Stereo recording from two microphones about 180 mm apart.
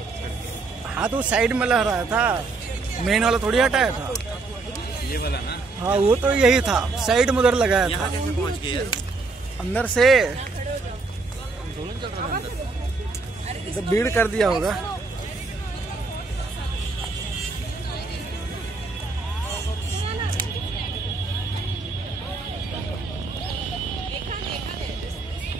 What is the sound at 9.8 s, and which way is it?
Speech, centre (ahead or behind).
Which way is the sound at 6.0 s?
5° right (ahead or behind).